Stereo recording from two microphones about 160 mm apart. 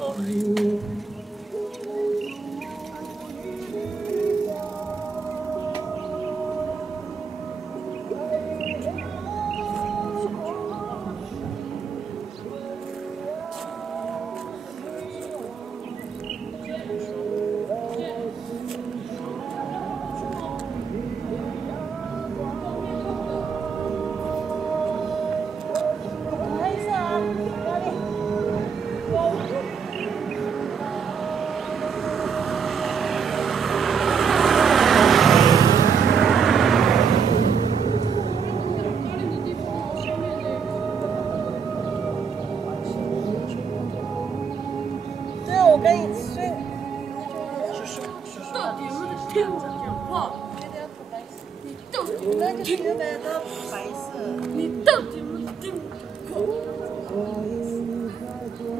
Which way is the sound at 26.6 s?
Centre (ahead or behind).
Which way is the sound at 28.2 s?
Centre (ahead or behind).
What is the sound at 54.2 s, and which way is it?
Music, centre (ahead or behind).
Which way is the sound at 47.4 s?
Centre (ahead or behind).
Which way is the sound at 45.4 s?
Centre (ahead or behind).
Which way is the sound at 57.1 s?
Centre (ahead or behind).